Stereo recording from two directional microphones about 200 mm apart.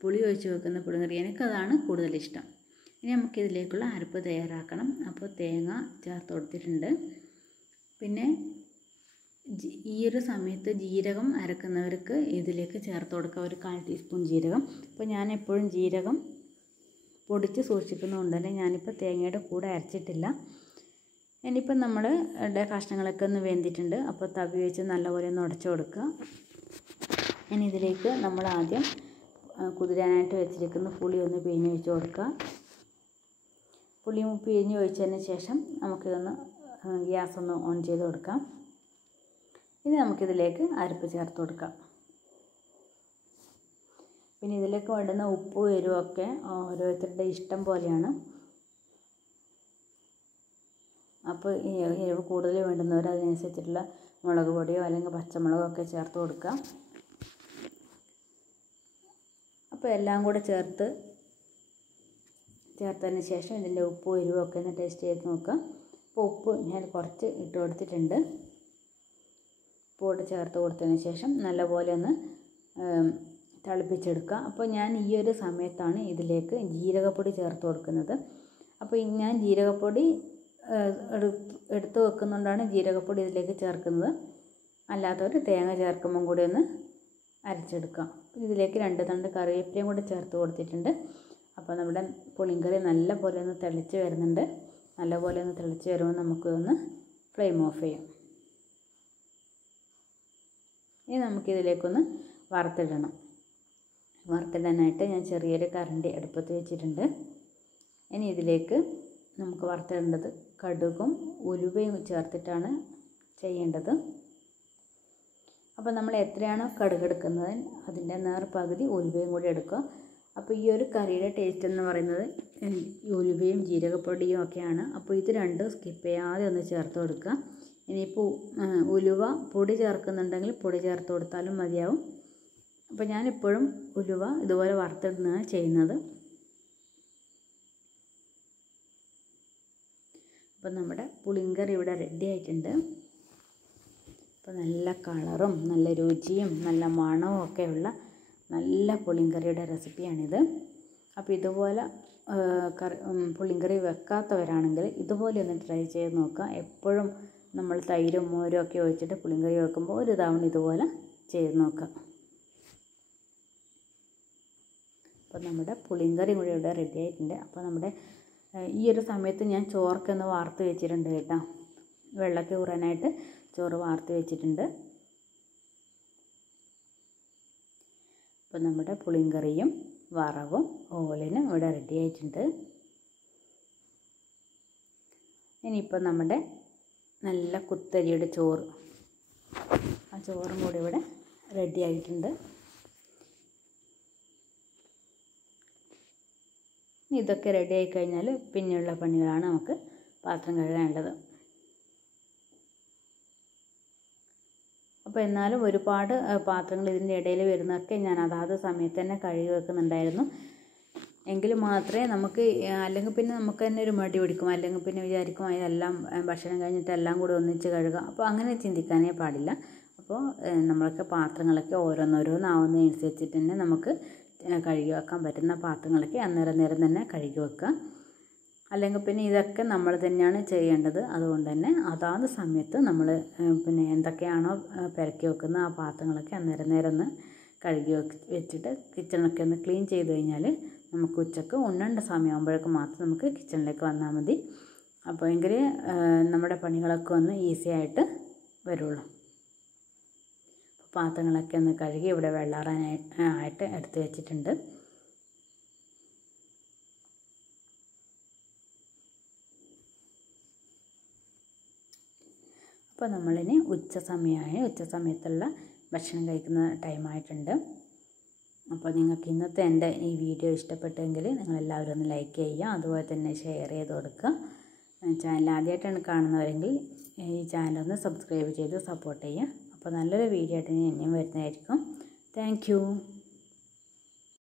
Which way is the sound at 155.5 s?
Centre (ahead or behind).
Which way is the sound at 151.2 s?
Centre (ahead or behind).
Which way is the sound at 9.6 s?
Centre (ahead or behind).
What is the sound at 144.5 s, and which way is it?
Speech, 5° right (ahead or behind).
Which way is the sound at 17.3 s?
5° left (ahead or behind).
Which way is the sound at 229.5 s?
5° left (ahead or behind).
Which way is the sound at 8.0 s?
Centre (ahead or behind).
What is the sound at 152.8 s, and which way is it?
Speech, 10° right (ahead or behind).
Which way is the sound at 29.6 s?
Centre (ahead or behind).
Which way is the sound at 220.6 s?
5° left (ahead or behind).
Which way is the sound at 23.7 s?
Centre (ahead or behind).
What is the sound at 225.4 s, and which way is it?
Speech, 5° left (ahead or behind).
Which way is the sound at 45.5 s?
5° right (ahead or behind).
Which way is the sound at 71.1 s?
5° left (ahead or behind).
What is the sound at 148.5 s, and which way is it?
Speech, centre (ahead or behind).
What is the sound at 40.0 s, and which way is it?
A woman's voice, 5° right (ahead or behind).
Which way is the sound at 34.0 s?
5° right (ahead or behind).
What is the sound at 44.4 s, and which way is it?
A woman's voice, 5° left (ahead or behind).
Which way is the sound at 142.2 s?
10° right (ahead or behind).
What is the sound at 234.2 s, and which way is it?
A woman's voice, 40° left (ahead or behind).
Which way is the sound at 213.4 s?
5° left (ahead or behind).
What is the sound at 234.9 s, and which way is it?
Speech, 5° left (ahead or behind).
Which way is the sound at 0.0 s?
Centre (ahead or behind).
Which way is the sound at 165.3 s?
Centre (ahead or behind).